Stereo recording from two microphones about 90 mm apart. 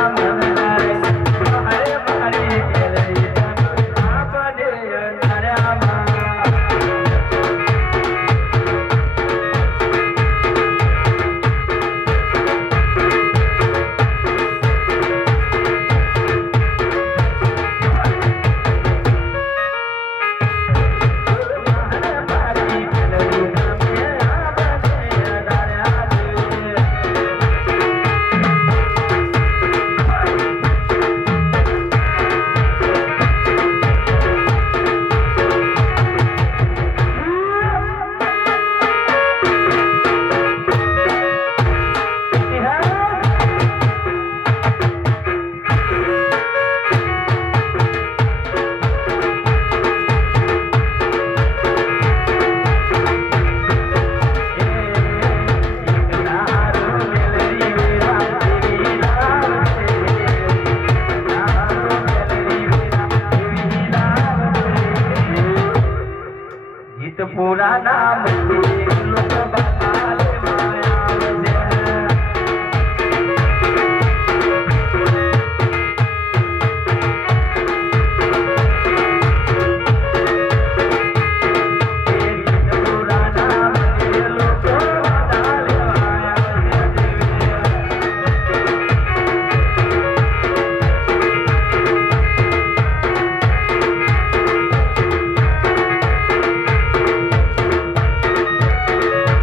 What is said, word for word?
पुराना लोक बाले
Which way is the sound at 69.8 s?
15° left (ahead or behind).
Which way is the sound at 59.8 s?
15° left (ahead or behind).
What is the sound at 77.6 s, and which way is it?
Music, 20° left (ahead or behind).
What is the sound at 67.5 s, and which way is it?
Music, 15° left (ahead or behind).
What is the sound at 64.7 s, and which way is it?
Music, 15° left (ahead or behind).